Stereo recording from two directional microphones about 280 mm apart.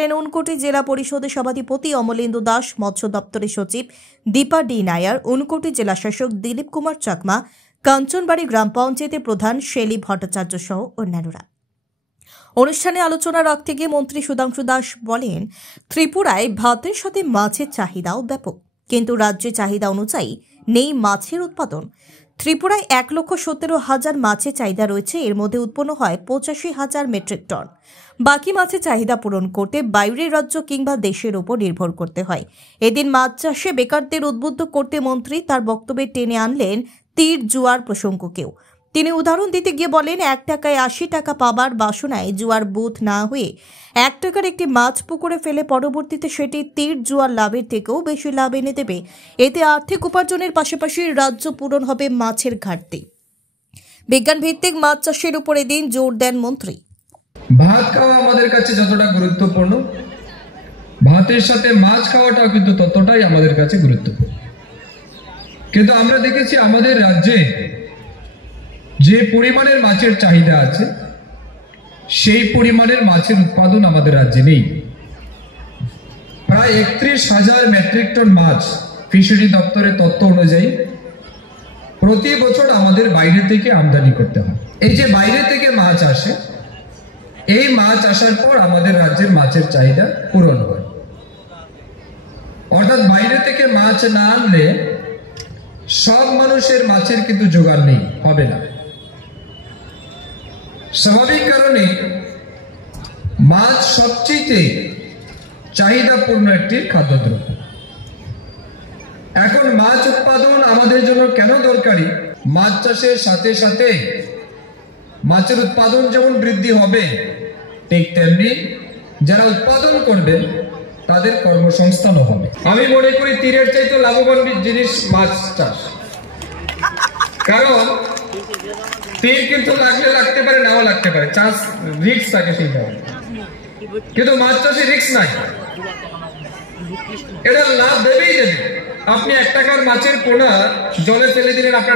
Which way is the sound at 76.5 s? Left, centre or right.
Left.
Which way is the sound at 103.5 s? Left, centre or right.
Left.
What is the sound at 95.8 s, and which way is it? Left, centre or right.
A man's voice, left.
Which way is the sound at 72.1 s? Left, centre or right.
Left.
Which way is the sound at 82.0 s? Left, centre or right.
Left.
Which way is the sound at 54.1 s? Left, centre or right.
Centre.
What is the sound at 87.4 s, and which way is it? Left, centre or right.
A man's voice, left.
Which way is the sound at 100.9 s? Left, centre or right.
Left.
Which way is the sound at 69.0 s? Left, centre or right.
Left.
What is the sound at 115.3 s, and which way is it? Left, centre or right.
A man's voice, left.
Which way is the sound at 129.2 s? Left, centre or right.
Left.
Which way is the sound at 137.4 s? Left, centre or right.
Left.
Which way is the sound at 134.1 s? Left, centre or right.
Left.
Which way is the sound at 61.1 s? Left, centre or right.
Left.